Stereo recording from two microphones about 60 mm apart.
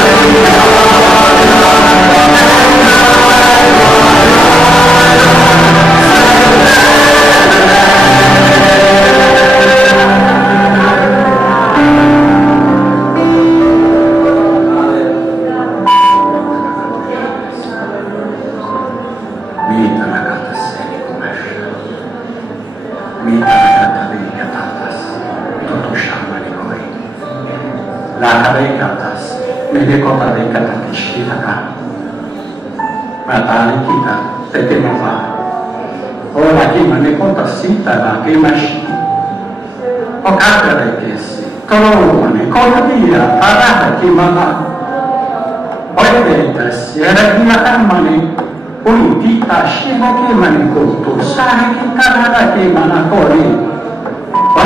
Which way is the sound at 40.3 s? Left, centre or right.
Centre.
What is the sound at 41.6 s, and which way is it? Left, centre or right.
A man's voice, centre.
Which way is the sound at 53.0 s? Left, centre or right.
Left.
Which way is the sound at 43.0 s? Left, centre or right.
Centre.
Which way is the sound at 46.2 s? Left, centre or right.
Centre.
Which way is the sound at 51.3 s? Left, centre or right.
Centre.